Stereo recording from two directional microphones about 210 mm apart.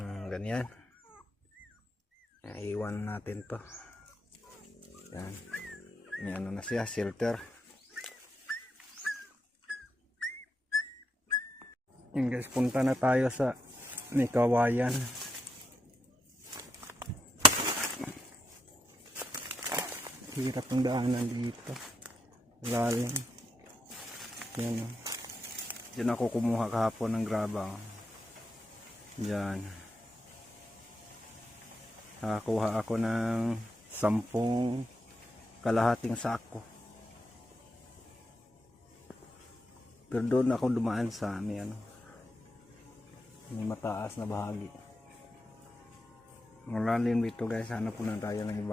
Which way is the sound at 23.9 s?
Centre (ahead or behind).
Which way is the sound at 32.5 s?
Centre (ahead or behind).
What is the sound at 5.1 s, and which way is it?
Speech, 15° left (ahead or behind).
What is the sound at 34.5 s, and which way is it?
Speech, 25° right (ahead or behind).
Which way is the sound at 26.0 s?
Centre (ahead or behind).